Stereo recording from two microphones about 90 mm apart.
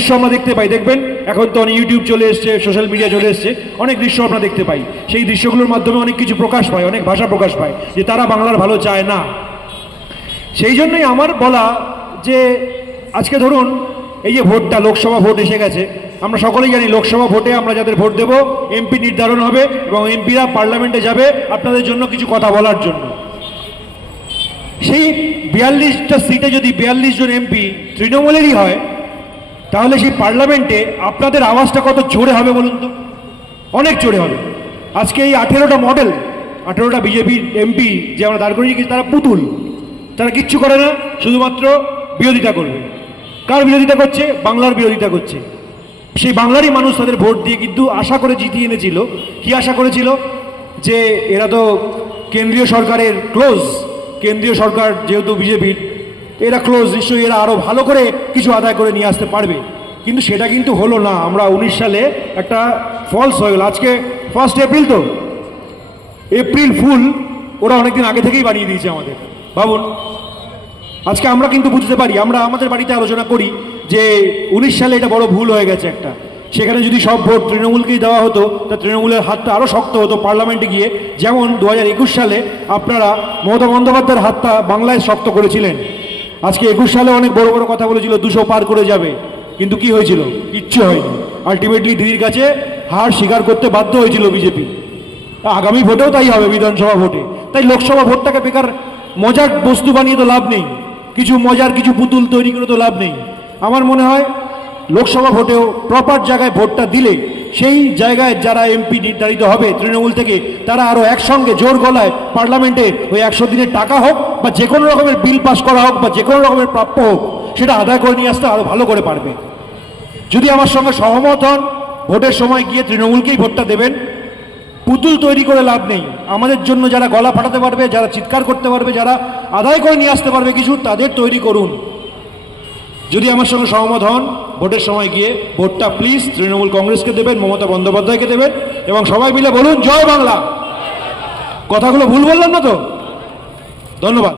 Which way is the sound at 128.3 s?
50° right (ahead or behind).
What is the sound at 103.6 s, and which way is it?
A man's voice, 60° right (ahead or behind).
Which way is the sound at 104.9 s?
75° right (ahead or behind).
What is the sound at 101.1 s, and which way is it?
A man's voice, 80° right.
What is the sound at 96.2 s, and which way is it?
A man's voice, 65° right (ahead or behind).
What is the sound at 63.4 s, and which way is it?
A man's voice, 35° right (ahead or behind).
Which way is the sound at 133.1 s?
60° right (ahead or behind).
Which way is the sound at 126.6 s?
70° right (ahead or behind).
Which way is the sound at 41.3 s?
25° right (ahead or behind).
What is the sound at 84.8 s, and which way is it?
A man's voice, 55° right (ahead or behind).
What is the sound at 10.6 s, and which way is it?
A man's voice, 35° right (ahead or behind).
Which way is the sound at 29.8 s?
35° right (ahead or behind).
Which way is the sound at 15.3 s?
40° right (ahead or behind).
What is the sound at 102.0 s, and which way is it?
A man's voice, 90° right.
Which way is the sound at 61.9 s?
30° right (ahead or behind).